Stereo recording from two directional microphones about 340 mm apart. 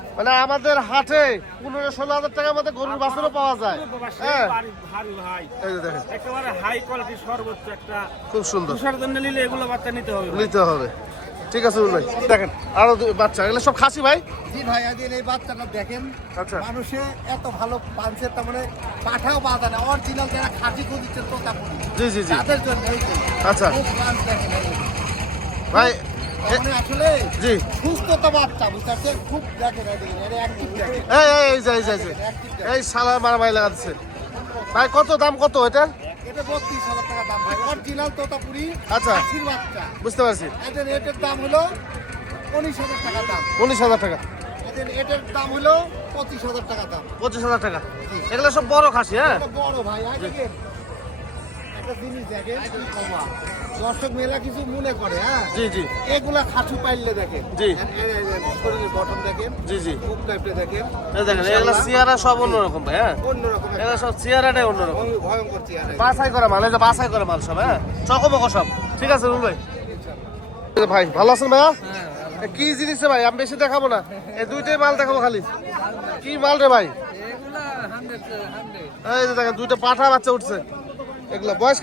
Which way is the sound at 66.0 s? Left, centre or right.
Centre.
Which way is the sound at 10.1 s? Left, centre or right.
Centre.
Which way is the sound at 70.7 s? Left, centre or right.
Centre.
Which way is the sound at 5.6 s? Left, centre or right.
Centre.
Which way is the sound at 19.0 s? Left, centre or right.
Right.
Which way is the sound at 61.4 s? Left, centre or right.
Centre.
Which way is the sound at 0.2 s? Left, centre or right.
Centre.